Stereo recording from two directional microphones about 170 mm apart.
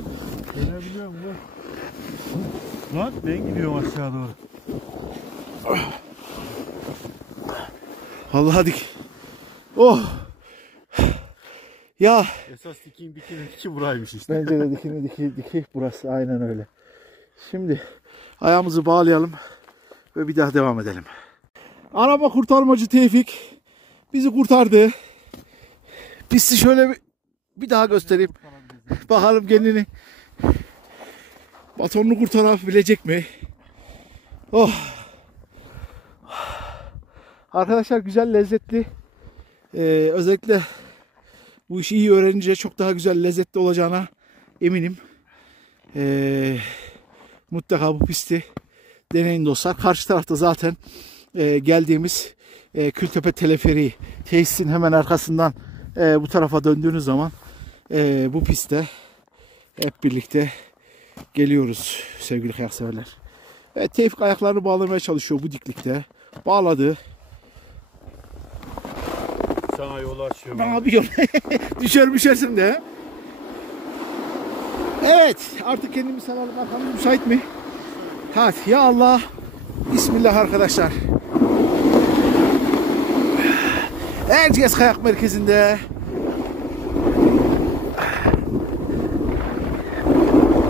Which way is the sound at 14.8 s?
15° right (ahead or behind).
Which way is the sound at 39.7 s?
40° right (ahead or behind).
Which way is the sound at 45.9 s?
40° right (ahead or behind).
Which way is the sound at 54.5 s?
25° right (ahead or behind).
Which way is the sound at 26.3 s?
90° right.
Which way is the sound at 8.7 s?
30° right (ahead or behind).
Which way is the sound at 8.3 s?
55° right (ahead or behind).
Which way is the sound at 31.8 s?
60° right (ahead or behind).